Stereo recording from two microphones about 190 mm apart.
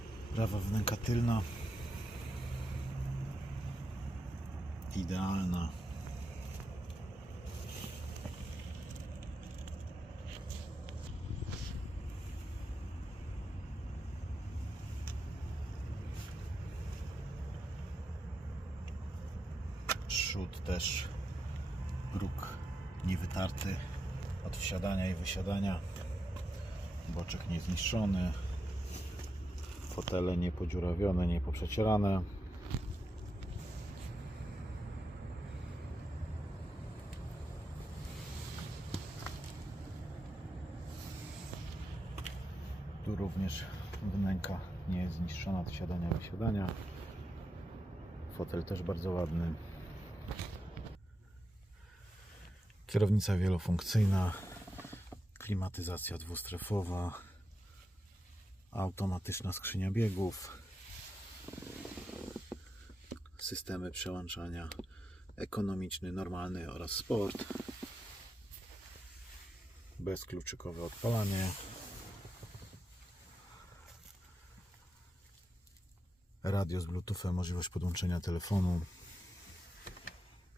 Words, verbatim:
Prawa wnęka tylna idealna. Przód też bruk niewytarty od wsiadania i wysiadania. Boczek niezniszczony. Fotele nie podziurawione, nie poprzecierane. Tu również wnęka nie jest zniszczona od wsiadania i wysiadania. Fotel też bardzo ładny. Kierownica wielofunkcyjna, klimatyzacja dwustrefowa, automatyczna skrzynia biegów, systemy przełączania ekonomiczny, normalny oraz sport, bezkluczykowe odpalanie, radio z bluetoothem, możliwość podłączenia telefonu.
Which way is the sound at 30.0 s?
25° left (ahead or behind).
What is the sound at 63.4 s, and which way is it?
Speech, 5° left (ahead or behind).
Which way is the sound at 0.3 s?
25° left (ahead or behind).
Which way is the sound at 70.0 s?
10° left (ahead or behind).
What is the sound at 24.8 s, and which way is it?
Speech, 20° left (ahead or behind).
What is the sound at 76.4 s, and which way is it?
Speech, 20° left (ahead or behind).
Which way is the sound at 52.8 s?
Centre (ahead or behind).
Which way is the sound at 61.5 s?
15° right (ahead or behind).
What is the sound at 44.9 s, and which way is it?
Speech, 10° left (ahead or behind).